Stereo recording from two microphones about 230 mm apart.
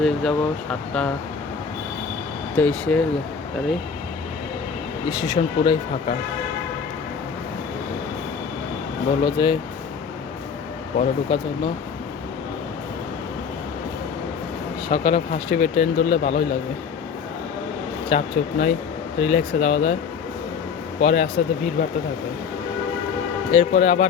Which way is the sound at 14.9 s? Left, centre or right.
Left.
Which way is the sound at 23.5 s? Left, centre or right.
Left.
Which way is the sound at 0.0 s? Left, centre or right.
Centre.